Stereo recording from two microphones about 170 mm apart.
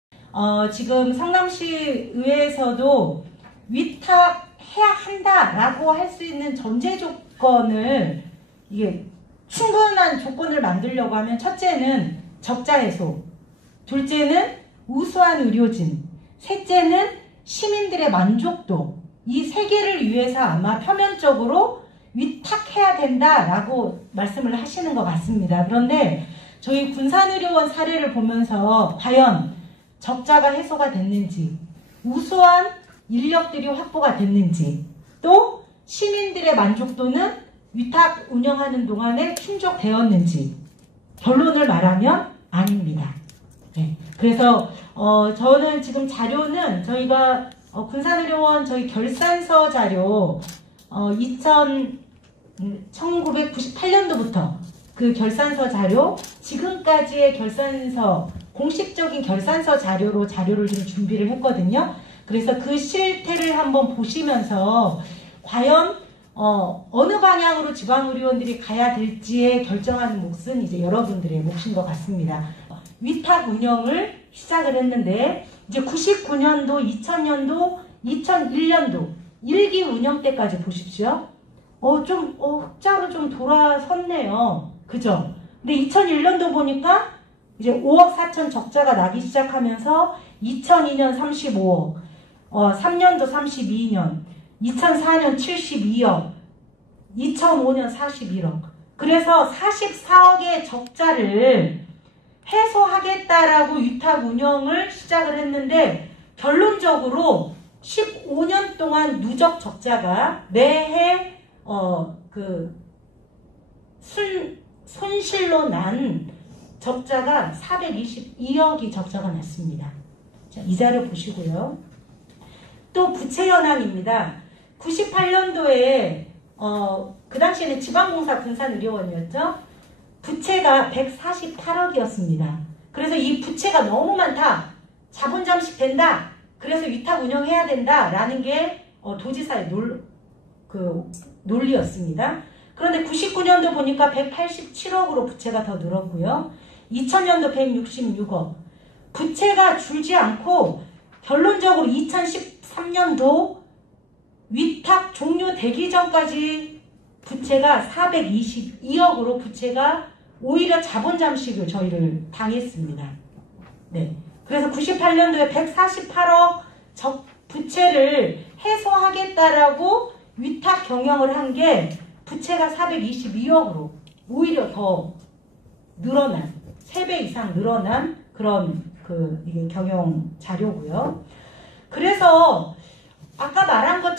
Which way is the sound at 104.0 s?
40° left (ahead or behind).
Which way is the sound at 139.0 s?
40° left (ahead or behind).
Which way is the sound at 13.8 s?
40° left (ahead or behind).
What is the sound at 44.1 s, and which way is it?
A woman's voice, 40° left (ahead or behind).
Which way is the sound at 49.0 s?
40° left (ahead or behind).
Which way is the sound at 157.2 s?
40° left (ahead or behind).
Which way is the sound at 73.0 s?
40° left (ahead or behind).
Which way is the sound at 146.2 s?
40° left (ahead or behind).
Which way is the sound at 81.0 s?
40° left (ahead or behind).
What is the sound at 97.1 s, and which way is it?
A woman's voice, 40° left (ahead or behind).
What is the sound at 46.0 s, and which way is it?
A woman's voice, 40° left (ahead or behind).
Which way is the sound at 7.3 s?
40° left (ahead or behind).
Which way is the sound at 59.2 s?
40° left (ahead or behind).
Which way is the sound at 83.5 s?
40° left (ahead or behind).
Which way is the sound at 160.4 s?
40° left (ahead or behind).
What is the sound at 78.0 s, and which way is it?
A woman's voice, 40° left (ahead or behind).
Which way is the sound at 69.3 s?
40° left (ahead or behind).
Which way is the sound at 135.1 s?
40° left (ahead or behind).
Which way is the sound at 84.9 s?
40° left (ahead or behind).